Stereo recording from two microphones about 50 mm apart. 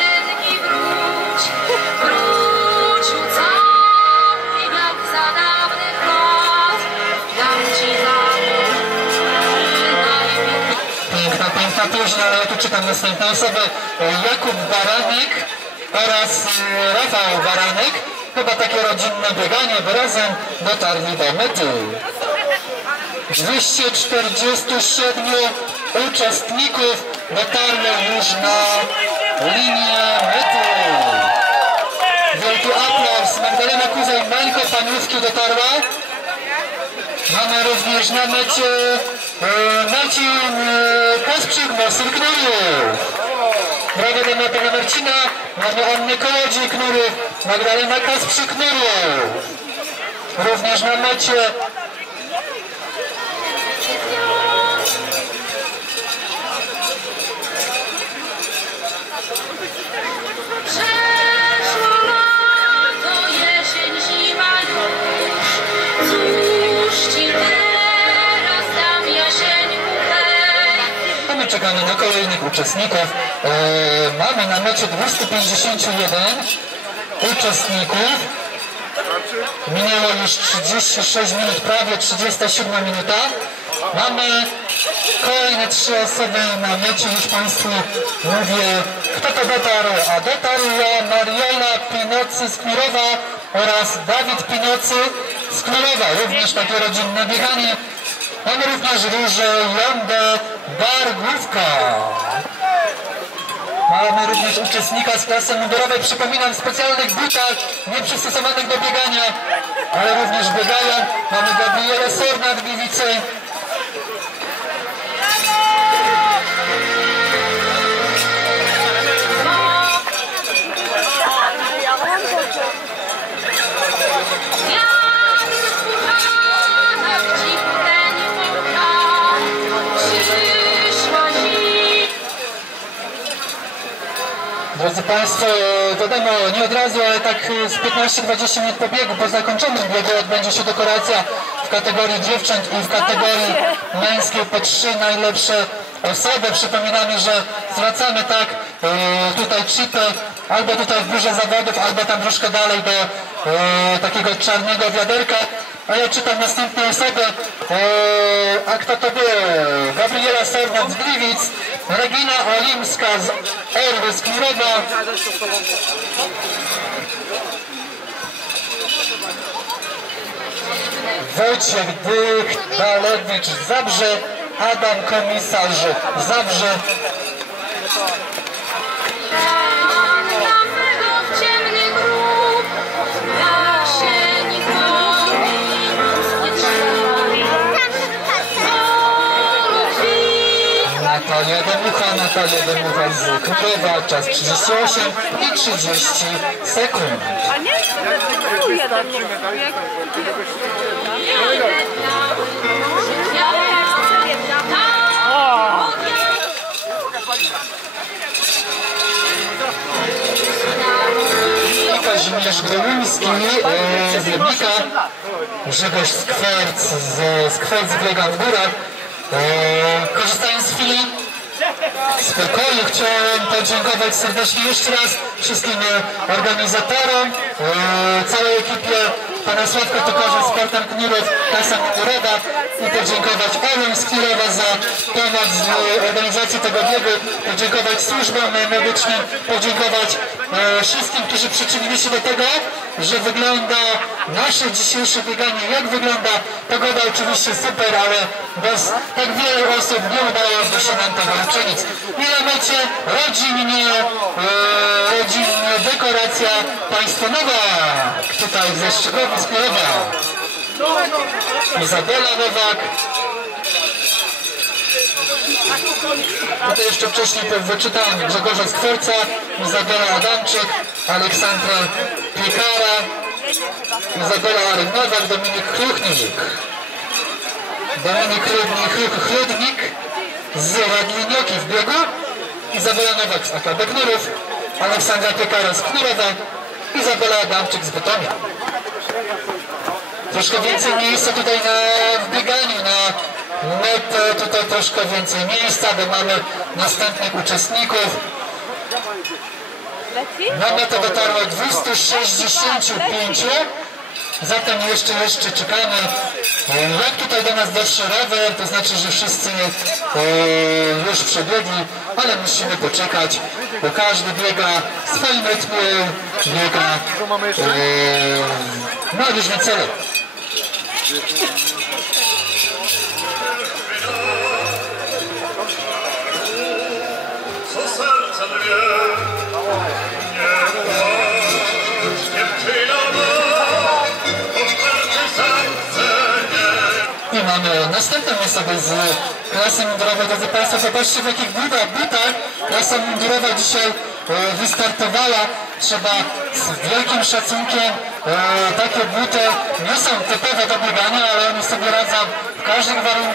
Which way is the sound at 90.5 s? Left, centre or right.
Right.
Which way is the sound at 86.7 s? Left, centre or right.
Right.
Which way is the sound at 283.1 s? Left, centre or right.
Centre.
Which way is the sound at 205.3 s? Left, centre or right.
Right.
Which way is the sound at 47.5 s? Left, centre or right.
Centre.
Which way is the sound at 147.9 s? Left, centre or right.
Right.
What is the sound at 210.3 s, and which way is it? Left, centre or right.
Clink, right.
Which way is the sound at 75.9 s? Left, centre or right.
Right.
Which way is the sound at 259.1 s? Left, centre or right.
Centre.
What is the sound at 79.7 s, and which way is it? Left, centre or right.
Speech, right.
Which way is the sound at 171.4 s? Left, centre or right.
Centre.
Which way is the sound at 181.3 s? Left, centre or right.
Centre.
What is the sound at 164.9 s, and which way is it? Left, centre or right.
Speech, right.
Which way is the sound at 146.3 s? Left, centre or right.
Centre.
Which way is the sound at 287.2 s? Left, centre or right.
Centre.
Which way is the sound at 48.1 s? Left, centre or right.
Centre.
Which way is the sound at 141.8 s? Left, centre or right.
Centre.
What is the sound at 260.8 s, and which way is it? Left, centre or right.
Speech, right.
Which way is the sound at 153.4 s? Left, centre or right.
Centre.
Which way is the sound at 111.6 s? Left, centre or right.
Centre.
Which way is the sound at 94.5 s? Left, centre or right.
Centre.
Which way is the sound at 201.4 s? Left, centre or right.
Right.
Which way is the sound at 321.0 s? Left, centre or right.
Right.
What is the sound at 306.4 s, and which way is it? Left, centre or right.
Clink, right.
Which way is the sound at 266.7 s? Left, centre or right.
Right.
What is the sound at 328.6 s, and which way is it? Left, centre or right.
Music, centre.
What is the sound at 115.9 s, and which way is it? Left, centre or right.
Music, right.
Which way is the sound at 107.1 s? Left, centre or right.
Right.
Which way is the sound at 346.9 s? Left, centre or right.
Centre.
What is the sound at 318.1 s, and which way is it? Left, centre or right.
Speech, right.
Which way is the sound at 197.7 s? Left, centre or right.
Right.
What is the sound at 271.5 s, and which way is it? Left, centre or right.
Speech, right.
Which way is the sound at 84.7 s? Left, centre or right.
Right.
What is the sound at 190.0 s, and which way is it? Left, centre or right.
Music, centre.